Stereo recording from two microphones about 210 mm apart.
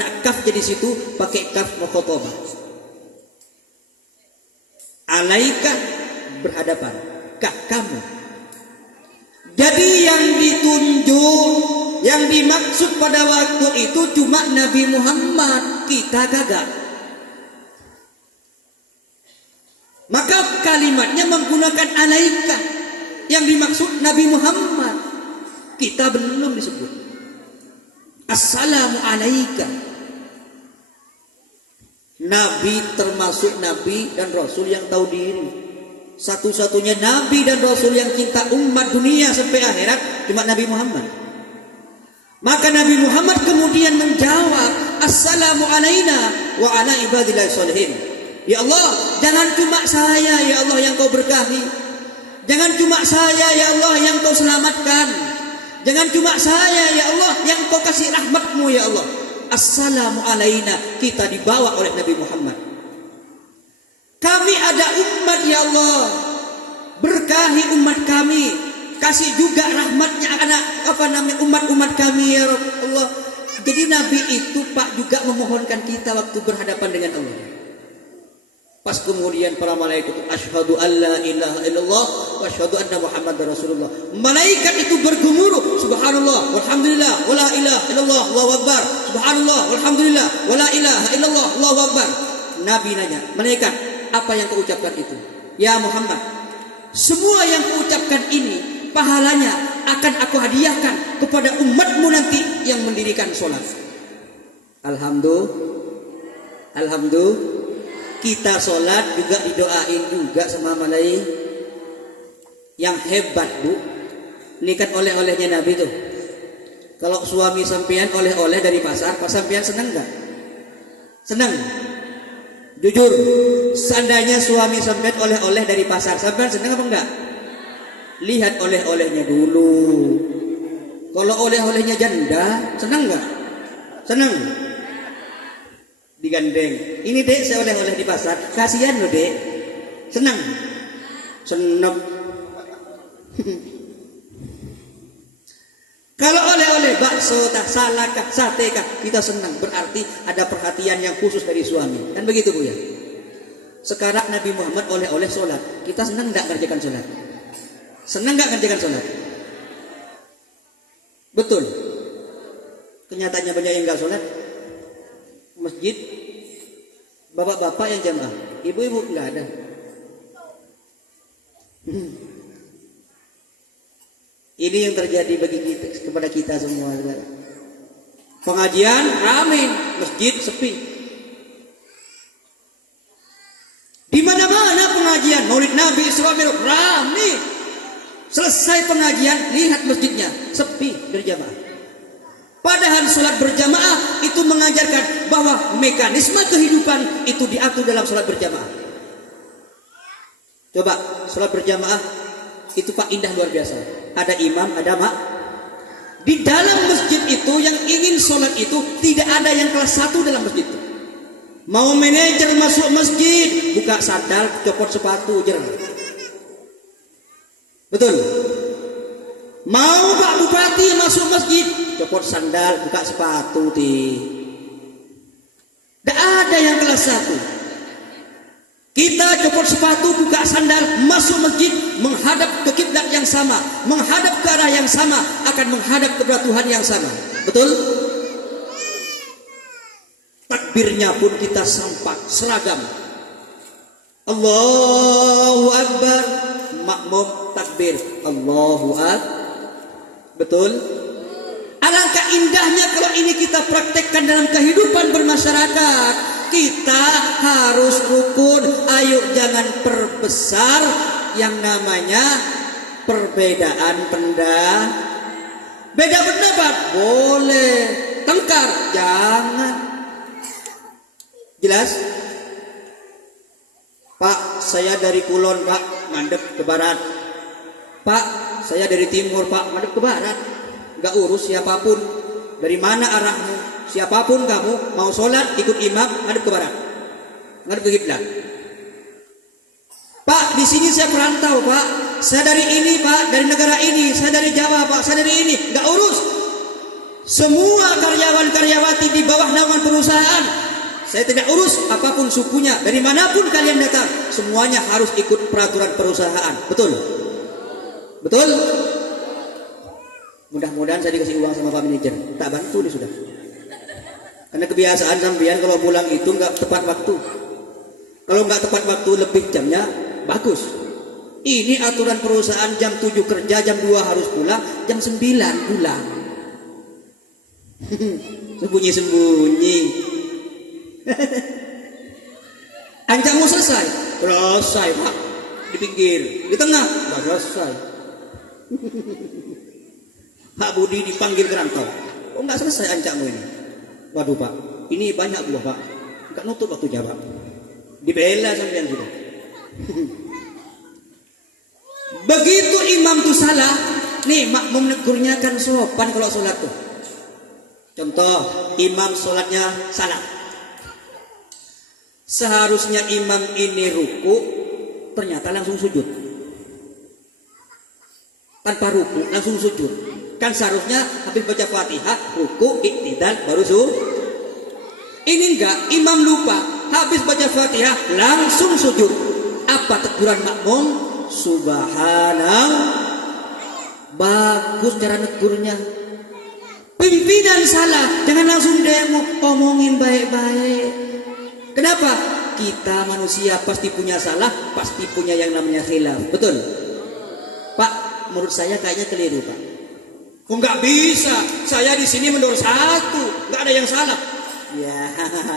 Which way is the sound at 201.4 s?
40° left (ahead or behind).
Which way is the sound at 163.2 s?
40° left (ahead or behind).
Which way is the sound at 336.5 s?
40° left (ahead or behind).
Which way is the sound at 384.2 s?
40° left (ahead or behind).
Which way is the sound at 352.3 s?
35° left (ahead or behind).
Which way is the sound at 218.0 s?
35° left (ahead or behind).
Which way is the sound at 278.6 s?
40° left (ahead or behind).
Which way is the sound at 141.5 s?
40° left (ahead or behind).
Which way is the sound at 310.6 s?
40° left (ahead or behind).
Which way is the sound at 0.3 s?
40° left (ahead or behind).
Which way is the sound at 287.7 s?
40° left (ahead or behind).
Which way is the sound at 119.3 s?
40° left (ahead or behind).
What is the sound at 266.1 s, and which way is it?
A man's voice, 40° left (ahead or behind).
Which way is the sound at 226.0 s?
40° left (ahead or behind).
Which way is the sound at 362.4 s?
40° left (ahead or behind).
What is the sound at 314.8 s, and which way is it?
A man's voice, 40° left (ahead or behind).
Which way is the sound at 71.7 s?
40° left (ahead or behind).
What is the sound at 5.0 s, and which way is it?
A man's voice, 40° left (ahead or behind).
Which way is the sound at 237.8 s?
35° left (ahead or behind).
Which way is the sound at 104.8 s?
40° left (ahead or behind).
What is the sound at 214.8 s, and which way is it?
A man's voice, 40° left (ahead or behind).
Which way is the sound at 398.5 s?
40° left (ahead or behind).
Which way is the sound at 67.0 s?
40° left (ahead or behind).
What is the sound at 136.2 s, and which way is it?
A man's voice, 40° left (ahead or behind).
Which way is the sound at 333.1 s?
40° left (ahead or behind).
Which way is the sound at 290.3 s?
40° left (ahead or behind).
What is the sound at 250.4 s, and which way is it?
Speech, 35° left (ahead or behind).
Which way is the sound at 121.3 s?
40° left (ahead or behind).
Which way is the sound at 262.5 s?
40° left (ahead or behind).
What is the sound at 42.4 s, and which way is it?
A man's voice, 40° left (ahead or behind).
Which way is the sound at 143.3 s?
40° left (ahead or behind).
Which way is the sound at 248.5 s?
35° left (ahead or behind).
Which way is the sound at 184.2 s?
40° left (ahead or behind).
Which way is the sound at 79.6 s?
35° left (ahead or behind).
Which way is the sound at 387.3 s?
40° left (ahead or behind).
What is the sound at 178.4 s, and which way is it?
A man's voice, 40° left (ahead or behind).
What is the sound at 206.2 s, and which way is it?
A man's voice, 40° left (ahead or behind).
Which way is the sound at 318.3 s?
35° left (ahead or behind).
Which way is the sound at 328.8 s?
35° left (ahead or behind).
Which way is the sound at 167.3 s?
40° left (ahead or behind).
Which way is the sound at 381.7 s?
40° left (ahead or behind).